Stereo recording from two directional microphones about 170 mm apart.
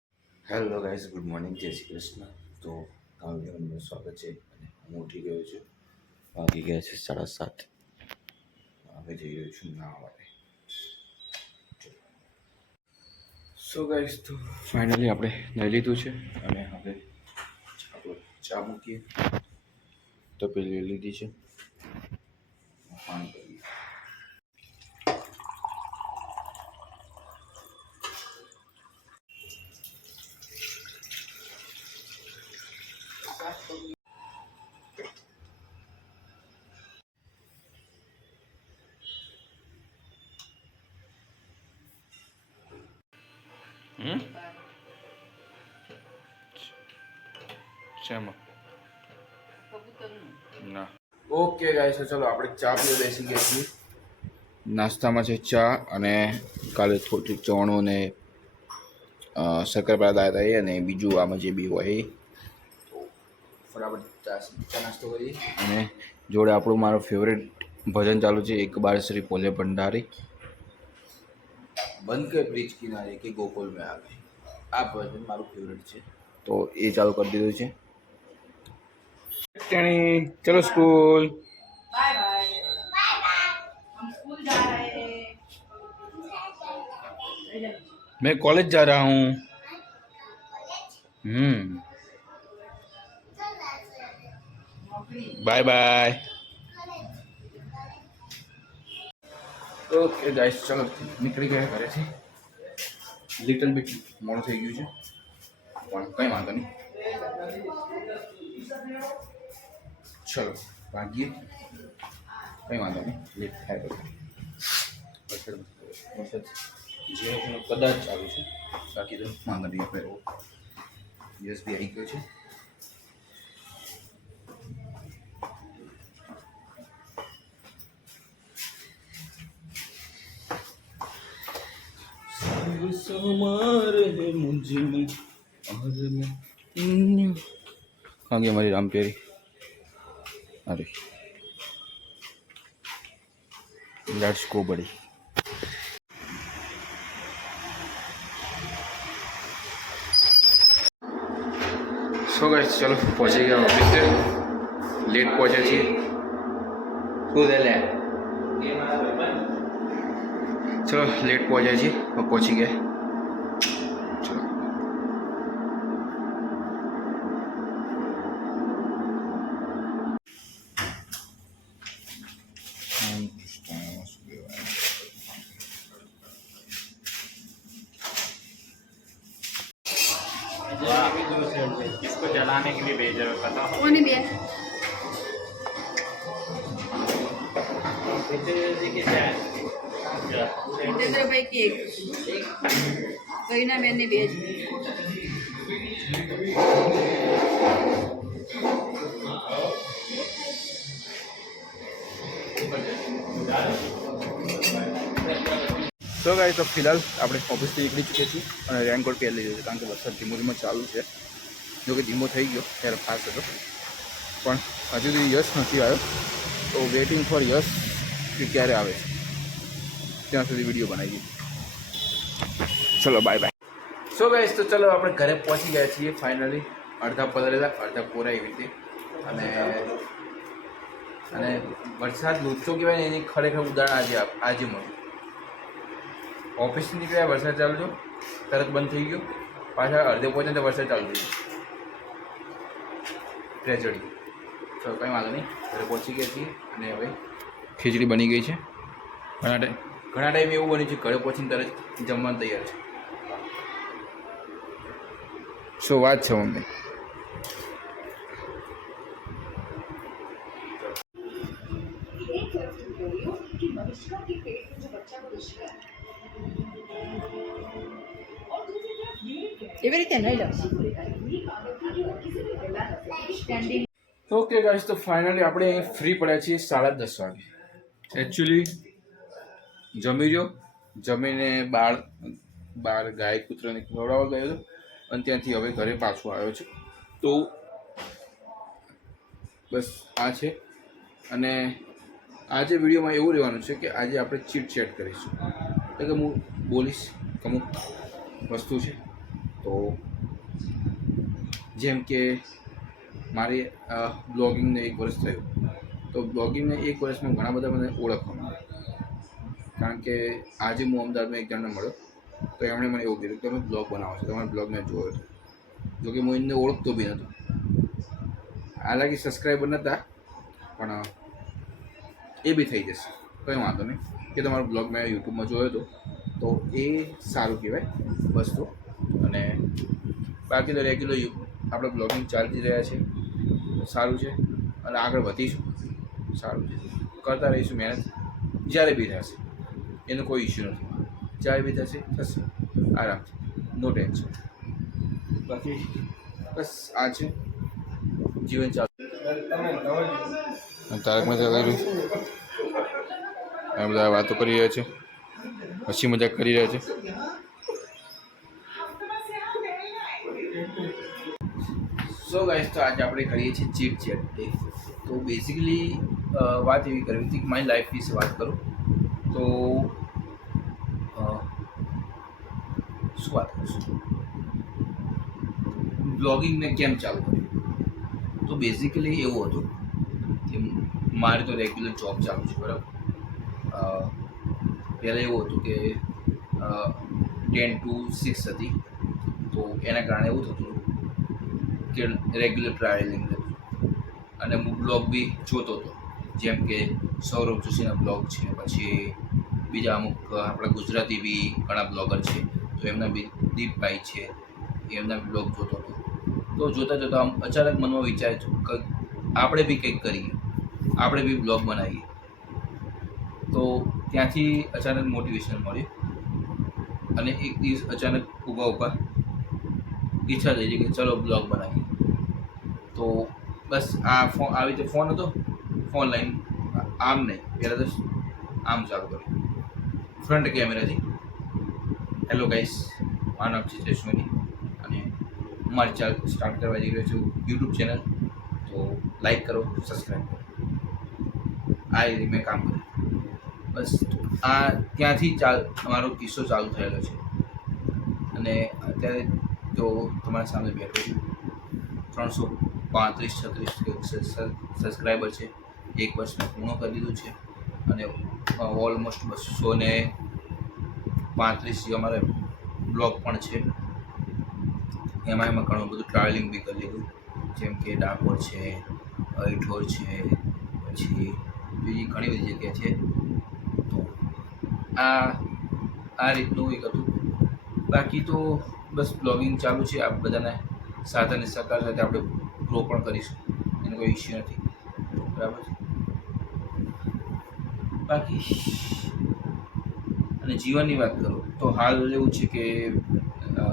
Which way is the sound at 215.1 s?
20° left (ahead or behind).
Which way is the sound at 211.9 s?
20° left (ahead or behind).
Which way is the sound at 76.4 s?
15° right (ahead or behind).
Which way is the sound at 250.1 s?
10° left (ahead or behind).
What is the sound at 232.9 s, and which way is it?
Speech, 15° left (ahead or behind).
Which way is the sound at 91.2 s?
5° left (ahead or behind).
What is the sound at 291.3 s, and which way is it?
Speech, 15° left (ahead or behind).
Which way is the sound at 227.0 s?
15° left (ahead or behind).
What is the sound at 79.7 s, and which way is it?
Speech, 10° left (ahead or behind).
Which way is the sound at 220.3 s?
15° left (ahead or behind).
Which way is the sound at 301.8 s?
20° left (ahead or behind).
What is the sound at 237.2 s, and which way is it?
A man's voice, 15° left (ahead or behind).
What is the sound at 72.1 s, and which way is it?
Speech, 15° left (ahead or behind).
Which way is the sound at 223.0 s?
15° right (ahead or behind).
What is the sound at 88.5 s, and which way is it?
Speech, 10° left (ahead or behind).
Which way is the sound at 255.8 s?
15° right (ahead or behind).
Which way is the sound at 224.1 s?
15° left (ahead or behind).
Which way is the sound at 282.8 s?
20° left (ahead or behind).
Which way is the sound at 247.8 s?
5° right (ahead or behind).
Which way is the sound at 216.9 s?
20° left (ahead or behind).